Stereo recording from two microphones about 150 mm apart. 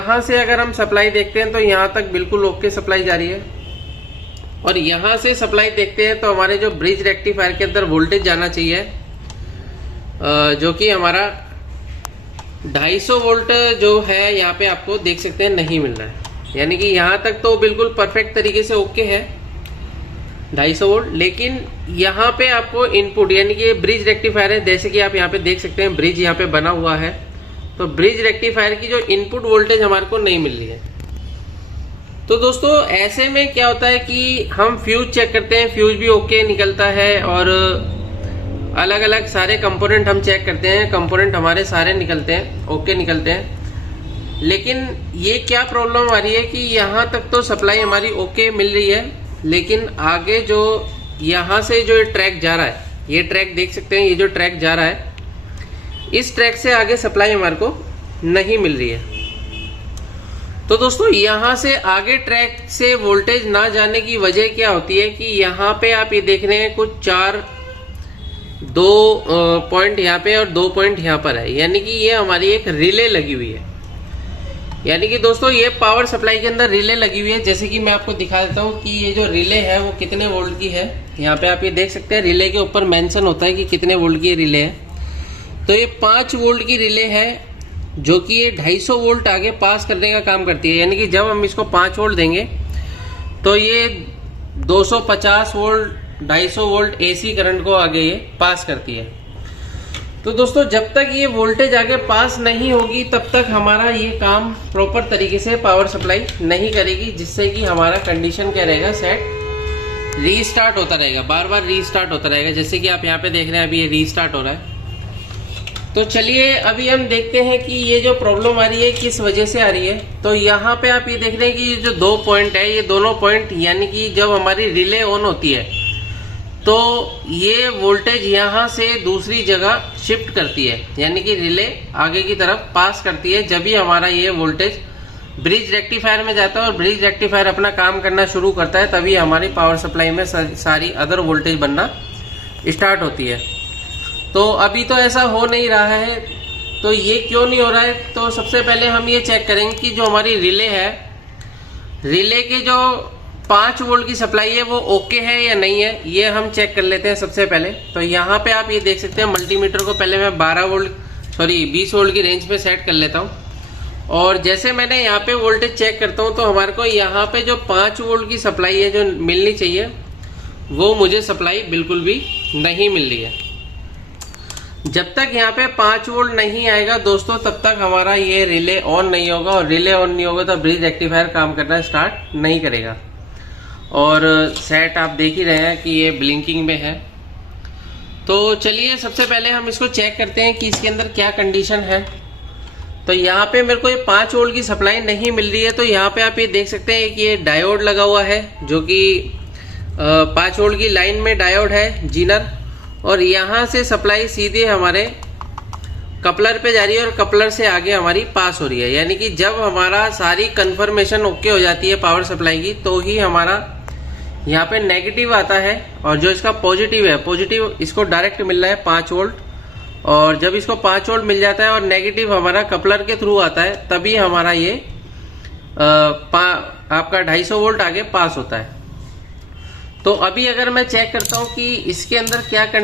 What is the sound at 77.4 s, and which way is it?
A woman's voice, 55° right (ahead or behind).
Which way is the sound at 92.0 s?
Centre (ahead or behind).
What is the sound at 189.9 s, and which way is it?
A woman's voice, 90° right.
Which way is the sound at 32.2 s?
60° right (ahead or behind).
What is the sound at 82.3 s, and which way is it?
A woman's voice, 40° right (ahead or behind).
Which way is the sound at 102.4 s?
45° right (ahead or behind).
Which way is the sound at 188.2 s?
40° right (ahead or behind).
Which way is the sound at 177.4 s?
65° right (ahead or behind).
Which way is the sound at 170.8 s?
45° right (ahead or behind).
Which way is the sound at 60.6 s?
15° right (ahead or behind).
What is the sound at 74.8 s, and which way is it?
A man's voice, 10° right (ahead or behind).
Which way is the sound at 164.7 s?
15° right (ahead or behind).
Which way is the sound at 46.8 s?
20° right (ahead or behind).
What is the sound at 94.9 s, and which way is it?
A woman's voice, 40° right (ahead or behind).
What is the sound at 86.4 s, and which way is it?
Speech, 90° right.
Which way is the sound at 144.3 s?
25° right (ahead or behind).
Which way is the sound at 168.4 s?
15° right (ahead or behind).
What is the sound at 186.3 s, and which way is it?
A man's voice, 50° right (ahead or behind).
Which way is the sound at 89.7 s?
30° right (ahead or behind).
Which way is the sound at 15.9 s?
10° right (ahead or behind).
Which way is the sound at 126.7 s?
15° right (ahead or behind).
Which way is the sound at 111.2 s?
50° right (ahead or behind).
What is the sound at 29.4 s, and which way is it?
A man's voice, 30° right (ahead or behind).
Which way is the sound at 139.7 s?
15° right (ahead or behind).